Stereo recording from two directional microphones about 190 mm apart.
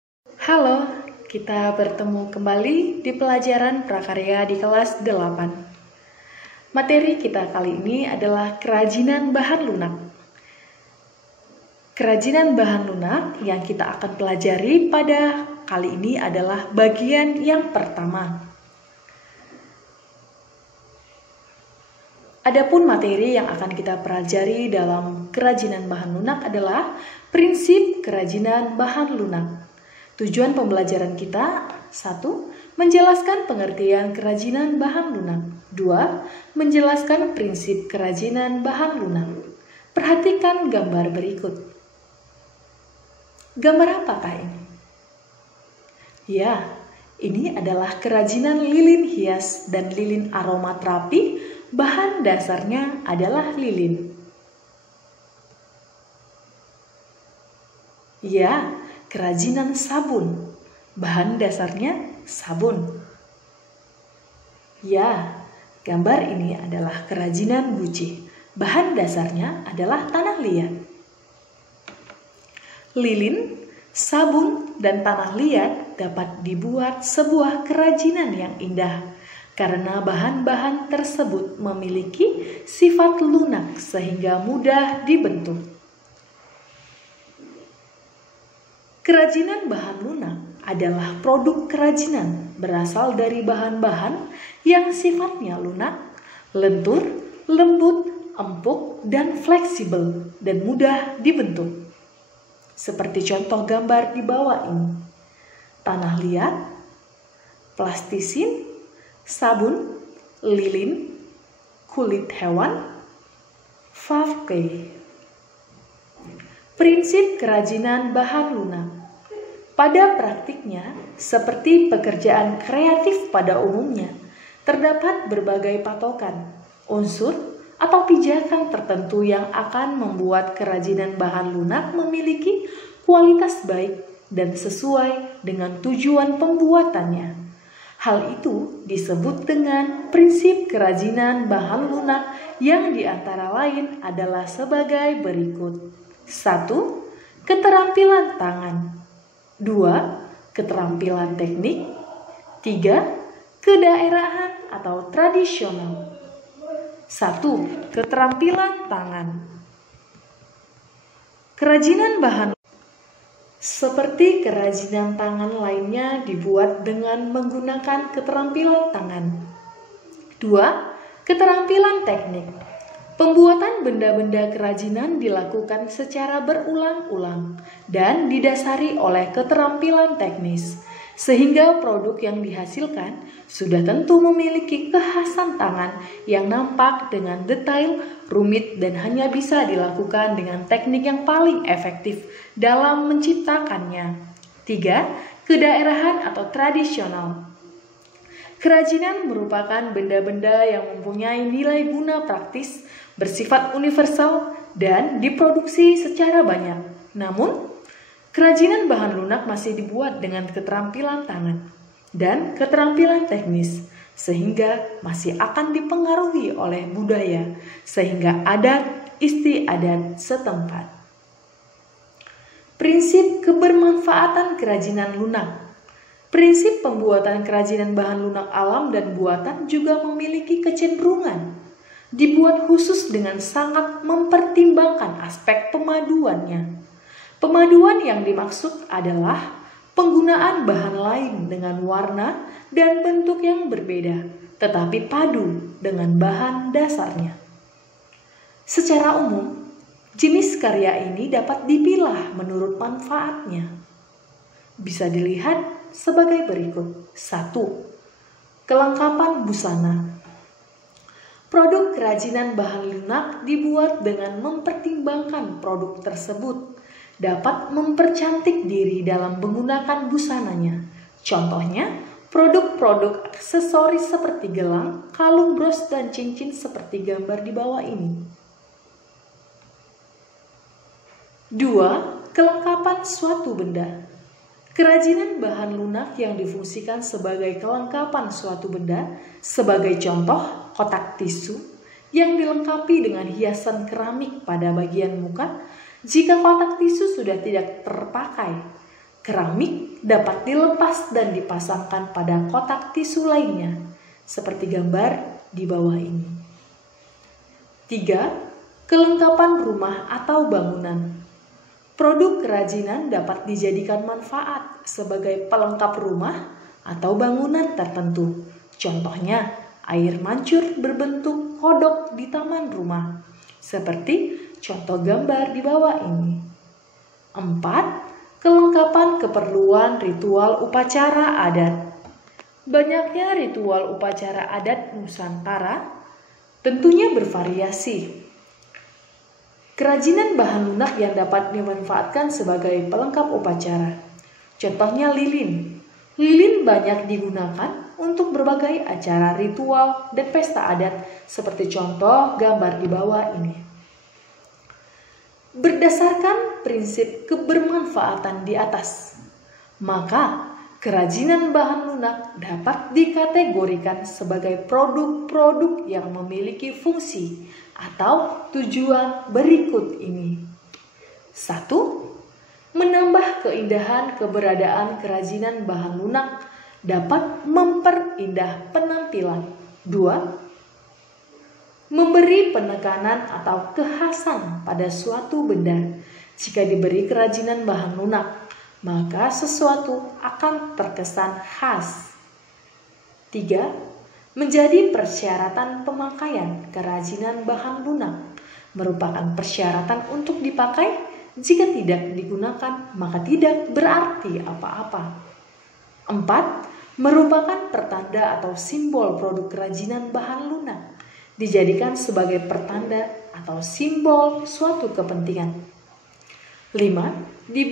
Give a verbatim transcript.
Halo, kita bertemu kembali di pelajaran prakarya di kelas delapan. Materi kita kali ini adalah kerajinan bahan lunak. Kerajinan bahan lunak yang kita akan pelajari pada kali ini adalah bagian yang pertama. Adapun materi yang akan kita pelajari dalam kerajinan bahan lunak adalah prinsip kerajinan bahan lunak. Tujuan pembelajaran kita, satu. Menjelaskan pengertian kerajinan bahan lunak. Dua. Menjelaskan prinsip kerajinan bahan lunak. Perhatikan gambar berikut. Gambar apakah ini? Ya, ini adalah kerajinan lilin hias dan lilin aromaterapi. Bahan dasarnya adalah lilin. Ya, kerajinan sabun. Bahan dasarnya sabun. Ya, gambar ini adalah kerajinan guci. Bahan dasarnya adalah tanah liat. Lilin, sabun, dan tanah liat dapat dibuat sebuah kerajinan yang indah karena bahan-bahan tersebut memiliki sifat lunak sehingga mudah dibentuk. Kerajinan bahan lunak adalah produk kerajinan berasal dari bahan-bahan yang sifatnya lunak, lentur, lembut, empuk, dan fleksibel dan mudah dibentuk. Seperti contoh gambar di bawah ini. Tanah liat, plastisin, sabun, lilin, kulit hewan, fafke. Prinsip kerajinan bahan lunak. Pada praktiknya, seperti pekerjaan kreatif pada umumnya, terdapat berbagai patokan, unsur, atau pijakan tertentu yang akan membuat kerajinan bahan lunak memiliki kualitas baik dan sesuai dengan tujuan pembuatannya. Hal itu disebut dengan prinsip kerajinan bahan lunak yang diantara lain adalah sebagai berikut. Satu. Keterampilan tangan. Dua. Keterampilan teknik. Tiga. Kedaerahan atau tradisional. Satu. Keterampilan tangan. Kerajinan bahan seperti kerajinan tangan lainnya dibuat dengan menggunakan keterampilan tangan. Dua. Keterampilan teknik. Pembuatan benda-benda kerajinan dilakukan secara berulang-ulang dan didasari oleh keterampilan teknis, sehingga produk yang dihasilkan sudah tentu memiliki kekhasan tangan yang nampak dengan detail, rumit, dan hanya bisa dilakukan dengan teknik yang paling efektif dalam menciptakannya. Tiga. Kedaerahan atau tradisional. Kerajinan merupakan benda-benda yang mempunyai nilai guna praktis, bersifat universal, dan diproduksi secara banyak. Namun, kerajinan bahan lunak masih dibuat dengan keterampilan tangan dan keterampilan teknis, sehingga masih akan dipengaruhi oleh budaya, sehingga adat istiadat setempat. Prinsip kebermanfaatan kerajinan lunak. Prinsip pembuatan kerajinan bahan lunak alam dan buatan juga memiliki kecenderungan dibuat khusus dengan sangat mempertimbangkan aspek pemaduannya. Pemaduan yang dimaksud adalah penggunaan bahan lain dengan warna dan bentuk yang berbeda, tetapi padu dengan bahan dasarnya. Secara umum, jenis karya ini dapat dipilah menurut manfaatnya. Bisa dilihat sebagai berikut. satu. Kelengkapan busana. Produk kerajinan bahan lunak dibuat dengan mempertimbangkan produk tersebut dapat mempercantik diri dalam menggunakan busananya. Contohnya, produk-produk aksesoris seperti gelang, kalung, bros, dan cincin seperti gambar di bawah ini. Dua. Kelengkapan suatu benda. Kerajinan bahan lunak yang difungsikan sebagai kelengkapan suatu benda, sebagai contoh kotak tisu yang dilengkapi dengan hiasan keramik pada bagian muka. Jika kotak tisu sudah tidak terpakai, keramik dapat dilepas dan dipasangkan pada kotak tisu lainnya, seperti gambar di bawah ini. Tiga. Kelengkapan rumah atau bangunan. Produk kerajinan dapat dijadikan manfaat sebagai pelengkap rumah atau bangunan tertentu. Contohnya, air mancur berbentuk kodok di taman rumah, seperti contoh gambar di bawah ini. Empat. Kelengkapan keperluan ritual upacara adat. Banyaknya ritual upacara adat Nusantara tentunya bervariasi. Kerajinan bahan lunak yang dapat dimanfaatkan sebagai pelengkap upacara. Contohnya lilin. Lilin banyak digunakan untuk berbagai acara ritual dan pesta adat, seperti contoh gambar di bawah ini. Berdasarkan prinsip kebermanfaatan di atas, maka kerajinan bahan lunak dapat dikategorikan sebagai produk-produk yang memiliki fungsi atau tujuan berikut ini. Satu. Menambah keindahan keberadaan kerajinan bahan lunak dapat memperindah penampilan. Dua. Memberi penekanan atau kekhasan pada suatu benda. Jika diberi kerajinan bahan lunak, maka sesuatu akan terkesan khas. Tiga. Menjadi persyaratan pemakaian kerajinan bahan lunak. Merupakan persyaratan untuk dipakai. Jika tidak digunakan, maka tidak berarti apa-apa. Empat. Merupakan pertanda atau simbol produk kerajinan bahan lunak. Dijadikan sebagai pertanda atau simbol suatu kepentingan. Lima.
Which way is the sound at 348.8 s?
45° left (ahead or behind).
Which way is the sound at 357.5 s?
40° left (ahead or behind).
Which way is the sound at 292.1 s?
35° left (ahead or behind).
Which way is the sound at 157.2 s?
45° left (ahead or behind).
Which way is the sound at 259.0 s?
45° left (ahead or behind).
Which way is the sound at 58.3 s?
45° left (ahead or behind).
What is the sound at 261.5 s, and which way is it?
A woman's voice, 40° left (ahead or behind).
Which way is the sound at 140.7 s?
45° left (ahead or behind).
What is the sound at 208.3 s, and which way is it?
A woman's voice, 45° left (ahead or behind).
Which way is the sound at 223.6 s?
45° left (ahead or behind).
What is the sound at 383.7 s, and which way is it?
A woman's voice, 40° left (ahead or behind).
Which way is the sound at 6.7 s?
45° left (ahead or behind).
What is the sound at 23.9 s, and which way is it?
A woman's voice, 50° left (ahead or behind).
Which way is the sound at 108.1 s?
50° left (ahead or behind).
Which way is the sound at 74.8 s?
40° left (ahead or behind).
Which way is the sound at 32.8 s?
45° left (ahead or behind).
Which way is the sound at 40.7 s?
45° left (ahead or behind).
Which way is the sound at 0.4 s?
45° left (ahead or behind).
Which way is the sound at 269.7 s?
40° left (ahead or behind).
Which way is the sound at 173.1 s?
40° left (ahead or behind).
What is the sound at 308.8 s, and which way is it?
A woman's voice, 40° left (ahead or behind).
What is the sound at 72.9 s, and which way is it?
A woman's voice, 40° left (ahead or behind).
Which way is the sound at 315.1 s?
40° left (ahead or behind).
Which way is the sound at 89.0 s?
40° left (ahead or behind).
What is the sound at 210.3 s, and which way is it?
A woman's voice, 45° left (ahead or behind).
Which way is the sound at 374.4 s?
45° left (ahead or behind).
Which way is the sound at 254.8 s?
45° left (ahead or behind).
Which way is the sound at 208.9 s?
45° left (ahead or behind).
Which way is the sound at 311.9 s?
40° left (ahead or behind).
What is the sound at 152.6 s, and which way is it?
A woman's voice, 45° left (ahead or behind).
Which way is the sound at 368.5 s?
40° left (ahead or behind).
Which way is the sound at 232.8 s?
40° left (ahead or behind).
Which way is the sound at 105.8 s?
45° left (ahead or behind).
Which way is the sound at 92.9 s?
40° left (ahead or behind).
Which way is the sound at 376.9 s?
40° left (ahead or behind).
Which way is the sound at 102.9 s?
40° left (ahead or behind).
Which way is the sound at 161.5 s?
40° left (ahead or behind).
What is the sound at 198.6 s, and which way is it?
A woman's voice, 45° left (ahead or behind).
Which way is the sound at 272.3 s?
40° left (ahead or behind).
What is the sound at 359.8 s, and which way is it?
A woman's voice, 40° left (ahead or behind).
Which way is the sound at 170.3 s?
45° left (ahead or behind).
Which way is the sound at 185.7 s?
45° left (ahead or behind).